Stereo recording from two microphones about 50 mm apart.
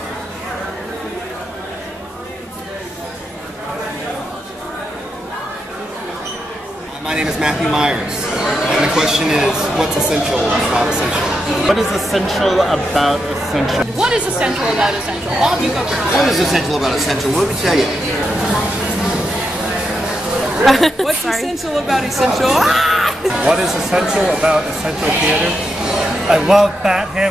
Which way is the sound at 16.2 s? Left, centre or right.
Centre.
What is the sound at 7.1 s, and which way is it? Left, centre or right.
Speech, centre.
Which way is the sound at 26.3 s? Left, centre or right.
Centre.